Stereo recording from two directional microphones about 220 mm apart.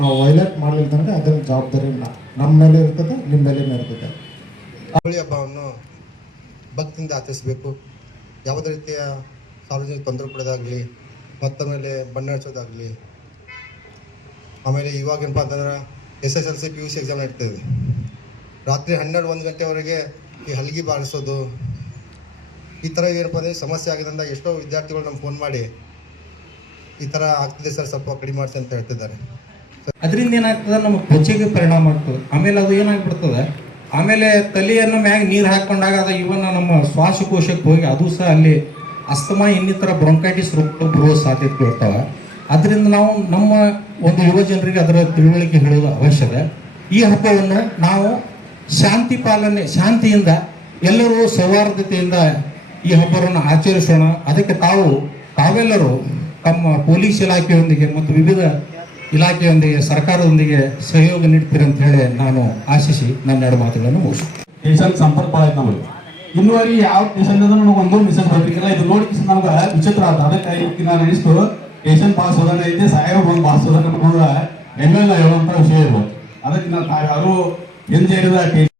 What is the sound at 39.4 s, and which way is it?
A man's voice, 40° left (ahead or behind).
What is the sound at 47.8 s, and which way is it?
Speech, centre (ahead or behind).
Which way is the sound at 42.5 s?
40° left (ahead or behind).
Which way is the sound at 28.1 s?
30° left (ahead or behind).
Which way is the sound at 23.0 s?
35° left (ahead or behind).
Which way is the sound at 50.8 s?
40° left (ahead or behind).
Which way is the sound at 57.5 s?
40° left (ahead or behind).